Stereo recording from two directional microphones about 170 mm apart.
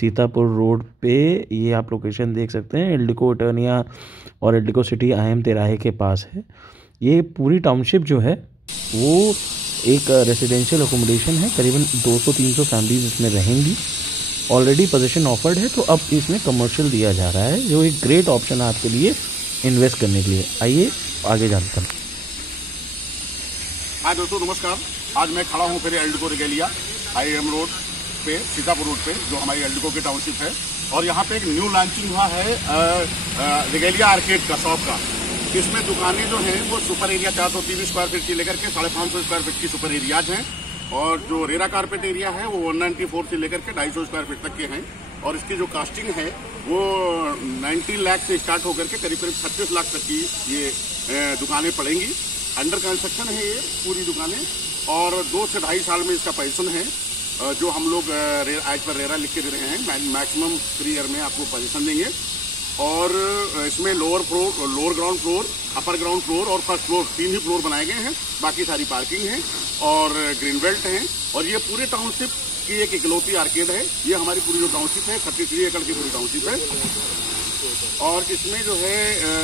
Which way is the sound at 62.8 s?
10° right (ahead or behind).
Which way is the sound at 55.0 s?
Centre (ahead or behind).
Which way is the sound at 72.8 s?
20° right (ahead or behind).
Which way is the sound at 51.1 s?
5° right (ahead or behind).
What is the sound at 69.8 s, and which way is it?
Speech, 10° right (ahead or behind).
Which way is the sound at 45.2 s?
10° right (ahead or behind).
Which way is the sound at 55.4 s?
20° right (ahead or behind).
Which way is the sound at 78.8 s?
Centre (ahead or behind).